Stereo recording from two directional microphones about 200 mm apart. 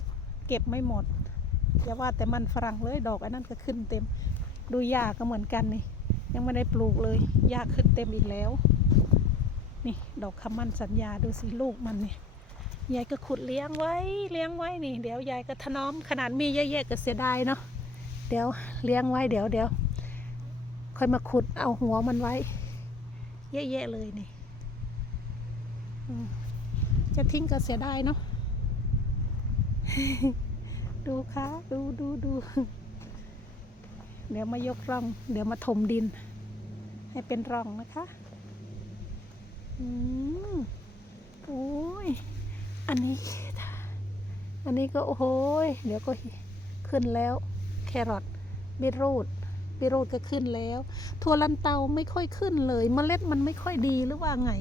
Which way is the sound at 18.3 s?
10° left (ahead or behind).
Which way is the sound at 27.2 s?
15° left (ahead or behind).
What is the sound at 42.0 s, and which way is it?
Speech, 10° left (ahead or behind).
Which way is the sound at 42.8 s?
10° left (ahead or behind).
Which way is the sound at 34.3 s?
10° left (ahead or behind).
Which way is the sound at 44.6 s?
10° left (ahead or behind).